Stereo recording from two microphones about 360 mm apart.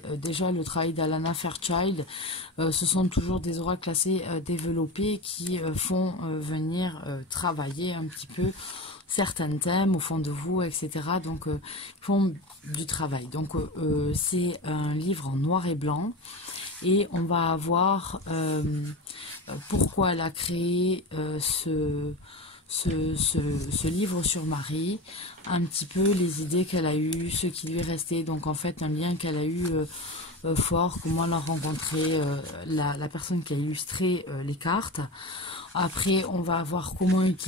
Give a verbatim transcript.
euh, déjà le travail d'Alana Fairchild, euh, ce sont toujours des auras classées euh, développées qui euh, font euh, venir euh, travailler un petit peu certains thèmes au fond de vous, et cetera. Donc, euh, font du travail. Donc, euh, c'est un livre en noir et blanc. Et on va avoir euh, pourquoi elle a créé euh, ce, ce, ce, ce livre sur Marie, un petit peu les idées qu'elle a eues, ce qui lui est resté. Donc, en fait, un lien qu'elle a eu euh, euh, fort, comment elle a rencontré euh, la, la personne qui a illustré euh, les cartes. Après, on va voir comment utiliser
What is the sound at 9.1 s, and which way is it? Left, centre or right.
Speech, centre.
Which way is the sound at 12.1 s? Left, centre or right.
Left.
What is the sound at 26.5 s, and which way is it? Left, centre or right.
Speech, centre.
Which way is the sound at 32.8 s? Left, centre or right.
Centre.